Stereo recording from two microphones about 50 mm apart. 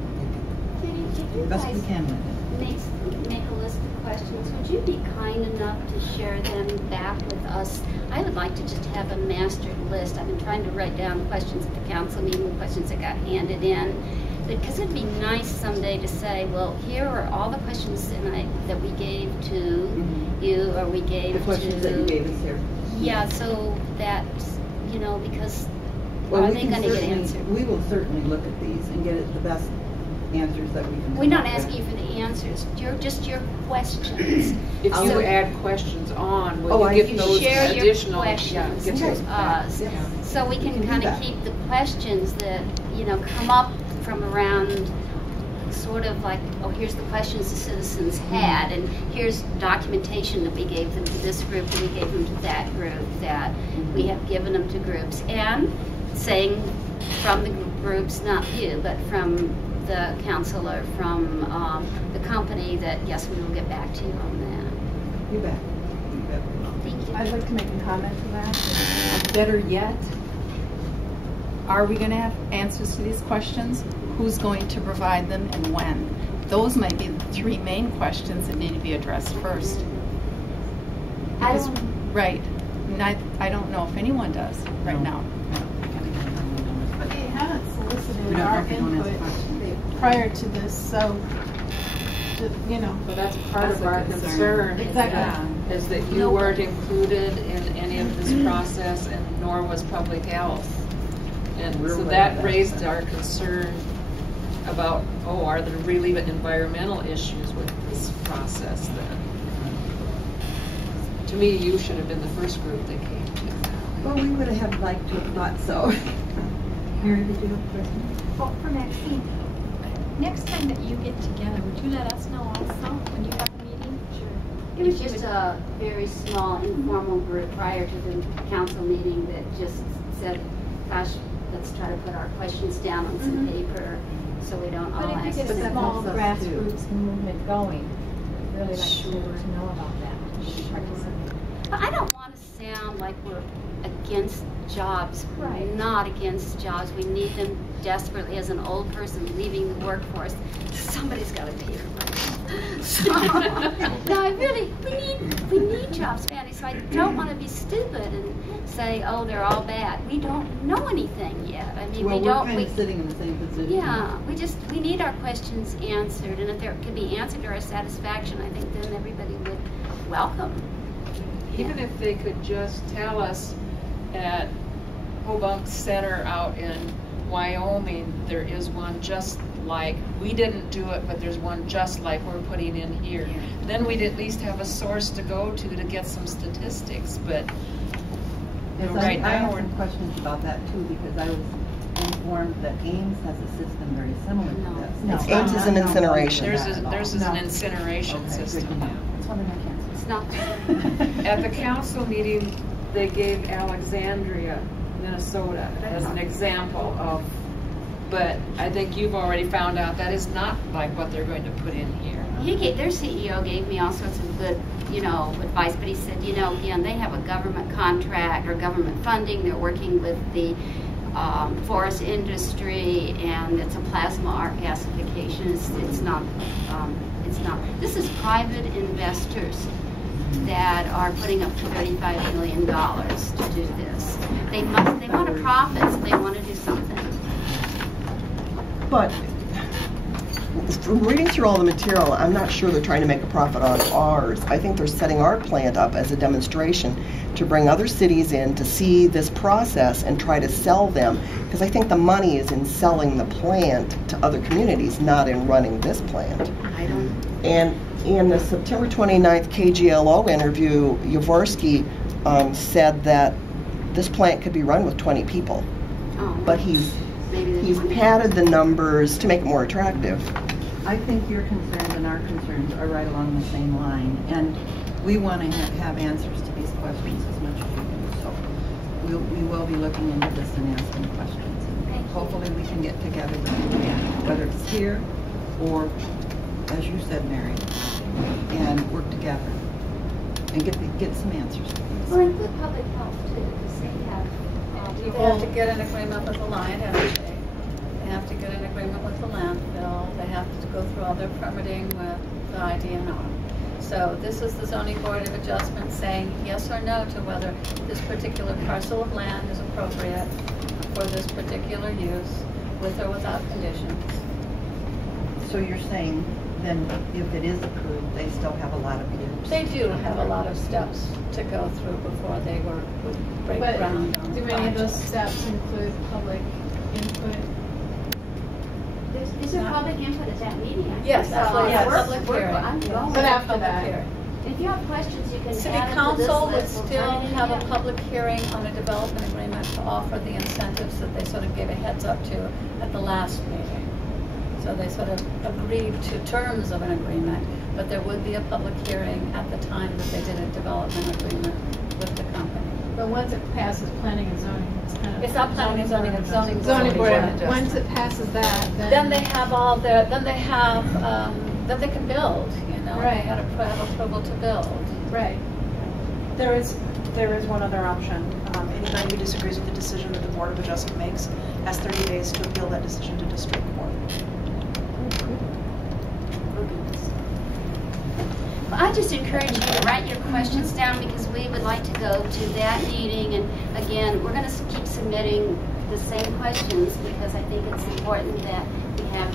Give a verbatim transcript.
Kitty, could you Best guys we can make, make a list of questions? Would you be kind enough to share them back with us? I would like to just have a mastered list. I've been trying to write down questions at the council meeting, questions that got handed in. Because it'd be nice someday to say, well, here are all the questions and I, that we gave to mm-hmm. you, or we gave the questions to, that you gave us here. Yeah, so that, you know, because well, are they going to get answered? We will certainly look at these and get it the best answers that we can. We're not asking you for the answers. You're just your questions. If so, you add questions on, will oh, you get those share additional your questions yeah, to us, yeah. so we can, can kind of keep the questions that you know come up from around. Sort of like, oh, here's the questions the citizens had, and here's documentation that we gave them to this group, and we gave them to that group, that we have given them to groups, and saying from the groups, not you, but from the council or from um, the company that, yes, we will get back to you on that. You bet. You bet. Thank you. I'd like to make a comment to that. Better yet, are we going to have answers to these questions? Who's going to provide them and when? Those might be the three main questions that need to be addressed first. Because, I don't, right. I, I don't know if anyone does right no. now. But they haven't solicited our input prior to this, so, you know. But that's part that's of our concern. concern exactly. yeah, is that you no. weren't included in any of this process, and nor was public health. And We're so that raised that. our concern about, oh, are there really environmental issues with this process then? To me, you should have been the first group that came to. Well, we would have liked to have thought so. Mary, did you have a question? Well, for Maxine, next time that you get together, would you let us know also when you have a meeting? Sure. It was just a very small, informal group prior to the council meeting that just said, gosh, let's try to put our questions down on some mm-hmm. paper so we don't but all ask. But if you get a small grassroots movement going, I'd really like sure. to know about that. Sure. But I don't want to sound like we're against jobs. Right. We're not against jobs. We need them desperately. As an old person leaving the workforce, somebody's got to pay for it. So, no, I really, we need, we need jobs badly. So I don't want to be stupid and say, oh, they're all bad. We don't know anything yet. I mean, well, we don't. We're kind we, of sitting in the same position. Yeah, we just we need our questions answered, and if they can be answered to our satisfaction, I think then everybody would welcome. Even yeah. if they could just tell us at Hobunk Center out in Wyoming, there is one just like, we didn't do it, but there's one just like we're putting in here. Yeah. Then we'd at least have a source to go to to get some statistics, but you know, yes, right I, now I have some questions about that too, because I was informed that Ames has a system very similar no. to this. No. Ames is an incineration. There's, a, there's no. an incineration okay, system now. It's not. At the council meeting, they gave Alexandria, Minnesota, as an example of But I think you've already found out that is not like what they're going to put in here. He gave, their C E O gave me all sorts of good, you know, advice, but he said, you know, Leon, they have a government contract or government funding. They're working with the um, forest industry, and it's a plasma art gasification. It's, it's not, um, it's not. This is private investors that are putting up to thirty-five million dollars to do this. They must, they want a profit, so they want to do something. But from reading through all the material, I'm not sure they're trying to make a profit on ours. I think they're setting our plant up as a demonstration to bring other cities in to see this process and try to sell them. Because I think the money is in selling the plant to other communities, not in running this plant. I don't. And in the September twenty-ninth K G L O interview, Yavorsky um, said that this plant could be run with twenty people. Oh. But he's He's padded the numbers to make it more attractive. I think your concerns and our concerns are right along the same line, and we want to have, have answers to these questions as much as we do. So we'll, we will be looking into this and asking questions. And hopefully we can get together with you again, whether it's here or, as you said, Mary, and work together and get the, get some answers to these. Well, and good public health too, because they have. They have to get an agreement with the Lion Energy. They have to get an agreement with the landfill. They have to go through all their permitting with the I D N R. So this is the Zoning Board of Adjustment saying yes or no to whether this particular parcel of land is appropriate for this particular use, with or without conditions. So you're saying then if it is approved, they still have a lot of years? They do have a lot of steps to go through before they were, would break but ground on do any of those steps include public input? There's, is there no. public input at that meeting? I yes, absolutely. Yes. Public hearing. I'm going. But after that, hearing. If you have questions, you can City add Council would still have a public hearing on a development agreement to offer the incentives that they sort of gave a heads up to at the last meeting. So they sort of agreed to terms of an agreement, but there would be a public hearing at the time that they did a development agreement with the company. But once it passes planning and zoning, it's kind of... It's not planning and zoning, it's zoning. Zoning board. Once it passes that, then... Then they have all their, then they have, um, then they can build, you know? Right. They had a, have approval to build. Right. There is, there is one other option. Um, anybody who disagrees with the decision that the Board of Adjustment makes has thirty days to appeal that decision to district court. I just encourage you to write your questions down, because we would like to go to that meeting, and again, we're going to keep submitting the same questions because I think it's important that we have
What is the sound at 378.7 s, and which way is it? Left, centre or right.
A woman's voice, centre.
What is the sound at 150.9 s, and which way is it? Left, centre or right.
A woman's voice, centre.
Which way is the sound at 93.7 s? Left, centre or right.
Left.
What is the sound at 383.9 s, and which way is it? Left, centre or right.
A woman's voice, centre.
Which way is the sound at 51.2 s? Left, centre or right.
Right.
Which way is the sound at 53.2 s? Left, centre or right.
Centre.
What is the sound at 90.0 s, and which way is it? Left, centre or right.
A woman's voice, left.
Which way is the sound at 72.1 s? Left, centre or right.
Right.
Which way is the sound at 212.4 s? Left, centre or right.
Centre.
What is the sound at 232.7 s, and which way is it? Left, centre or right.
Speech, centre.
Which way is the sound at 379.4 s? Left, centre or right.
Centre.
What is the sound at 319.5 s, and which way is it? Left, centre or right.
A woman's voice, centre.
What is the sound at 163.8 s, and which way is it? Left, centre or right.
Speech, centre.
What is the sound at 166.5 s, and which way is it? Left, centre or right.
A woman's voice, centre.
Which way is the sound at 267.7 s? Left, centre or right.
Centre.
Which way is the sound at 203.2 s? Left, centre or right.
Left.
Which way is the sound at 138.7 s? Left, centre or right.
Centre.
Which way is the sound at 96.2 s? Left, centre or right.
Centre.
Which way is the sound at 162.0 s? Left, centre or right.
Centre.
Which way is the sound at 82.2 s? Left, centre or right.
Centre.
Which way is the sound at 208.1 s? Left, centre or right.
Centre.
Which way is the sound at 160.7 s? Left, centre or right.
Centre.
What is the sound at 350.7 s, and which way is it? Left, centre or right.
Mechanisms, centre.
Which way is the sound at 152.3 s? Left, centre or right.
Centre.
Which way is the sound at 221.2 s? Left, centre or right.
Centre.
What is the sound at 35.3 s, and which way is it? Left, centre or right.
A woman's voice, centre.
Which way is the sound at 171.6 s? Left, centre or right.
Centre.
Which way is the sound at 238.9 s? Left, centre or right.
Centre.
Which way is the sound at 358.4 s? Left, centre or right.
Left.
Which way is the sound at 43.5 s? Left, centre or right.
Centre.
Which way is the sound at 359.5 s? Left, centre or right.
Right.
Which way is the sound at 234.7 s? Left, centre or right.
Centre.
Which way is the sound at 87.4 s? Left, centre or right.
Left.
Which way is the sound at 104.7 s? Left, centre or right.
Centre.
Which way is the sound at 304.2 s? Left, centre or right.
Centre.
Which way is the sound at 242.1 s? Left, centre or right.
Centre.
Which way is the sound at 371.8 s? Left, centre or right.
Centre.